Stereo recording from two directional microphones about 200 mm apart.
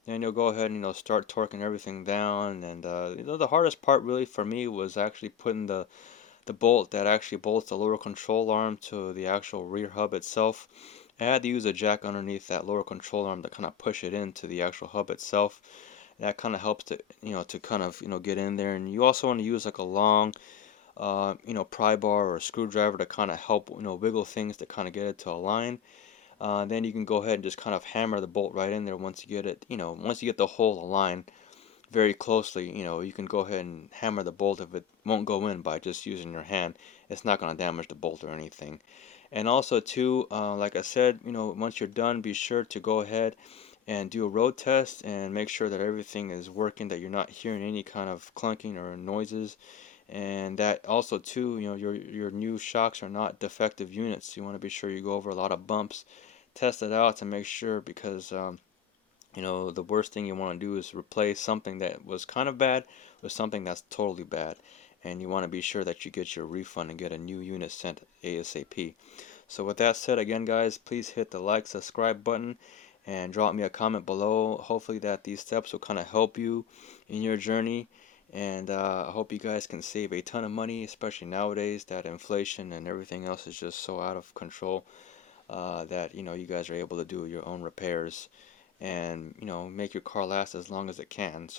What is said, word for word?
then you'll go ahead and you know start torquing everything down. And uh, you know the hardest part really for me was actually putting the the bolt that actually bolts the lower control arm to the actual rear hub itself. I had to use a jack underneath that lower control arm to kind of push it into the actual hub itself. That kind of helps to you know to kind of you know get in there. And you also want to use like a long uh, you know pry bar or a screwdriver to kind of help you know wiggle things to kind of get it to align. Uh, then you can go ahead and just kind of hammer the bolt right in there once you get it, you know, once you get the hole aligned very closely, you know, you can go ahead and hammer the bolt if it won't go in by just using your hand. It's not going to damage the bolt or anything. And also too, uh, like I said, you know, once you're done, be sure to go ahead and do a road test and make sure that everything is working, that you're not hearing any kind of clunking or noises. And that also too, you know, your your new shocks are not defective units. You want to be sure you go over a lot of bumps, test it out to make sure, because um, you know the worst thing you want to do is replace something that was kind of bad with something that's totally bad, and you want to be sure that you get your refund and get a new unit sent ASAP. So with that said, again guys, please hit the like, subscribe button and drop me a comment below. Hopefully that these steps will kind of help you in your journey, and uh, I hope you guys can save a ton of money, especially nowadays that inflation and everything else is just so out of control. Uh, that you know you guys are able to do your own repairs and you know make your car last as long as it can. So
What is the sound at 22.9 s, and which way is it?
Speech, 40° left (ahead or behind).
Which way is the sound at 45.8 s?
40° left (ahead or behind).